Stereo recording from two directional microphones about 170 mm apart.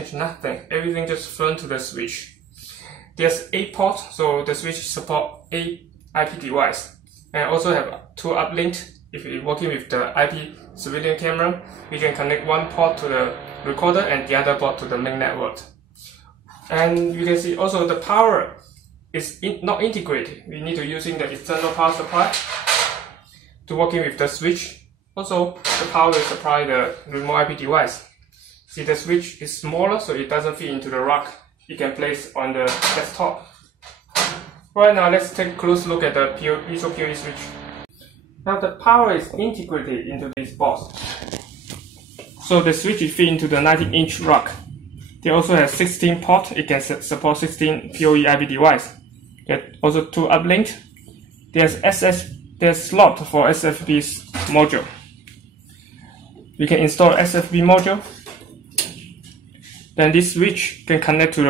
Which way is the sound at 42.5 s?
45° left (ahead or behind).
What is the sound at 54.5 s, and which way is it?
Speech, 45° left (ahead or behind).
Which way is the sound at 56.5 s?
45° left (ahead or behind).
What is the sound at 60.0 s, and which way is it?
Speech, 40° left (ahead or behind).